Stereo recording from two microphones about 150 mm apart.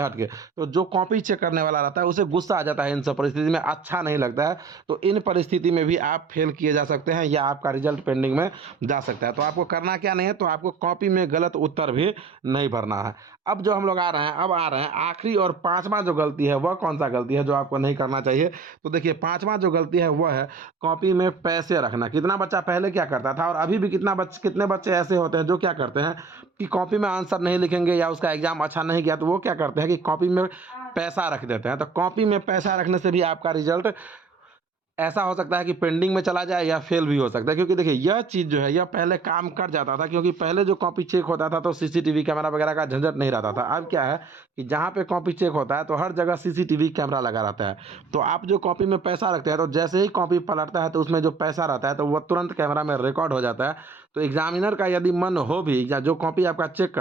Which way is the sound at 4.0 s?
20° right (ahead or behind).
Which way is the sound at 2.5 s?
15° right (ahead or behind).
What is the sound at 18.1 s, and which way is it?
A man's voice, 50° right (ahead or behind).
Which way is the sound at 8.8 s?
60° right (ahead or behind).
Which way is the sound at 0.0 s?
20° right (ahead or behind).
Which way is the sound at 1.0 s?
60° right (ahead or behind).